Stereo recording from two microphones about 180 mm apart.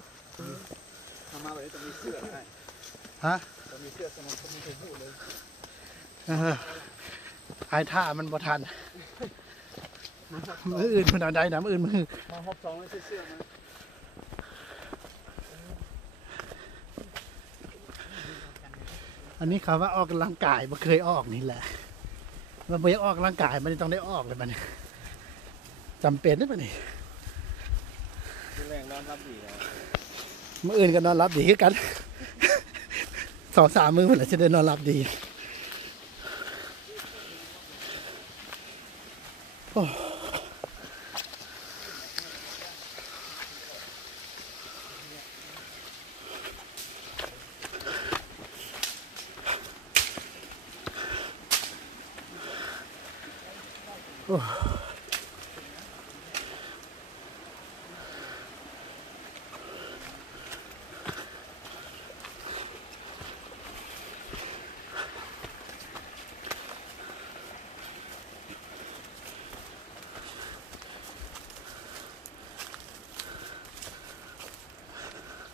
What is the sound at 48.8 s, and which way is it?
Whip, 5° right (ahead or behind).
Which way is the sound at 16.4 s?
5° right (ahead or behind).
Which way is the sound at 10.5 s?
15° right (ahead or behind).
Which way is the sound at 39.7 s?
35° right (ahead or behind).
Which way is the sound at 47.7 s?
25° right (ahead or behind).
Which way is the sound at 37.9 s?
30° right (ahead or behind).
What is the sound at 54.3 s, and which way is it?
Speech, 20° right (ahead or behind).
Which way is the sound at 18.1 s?
30° right (ahead or behind).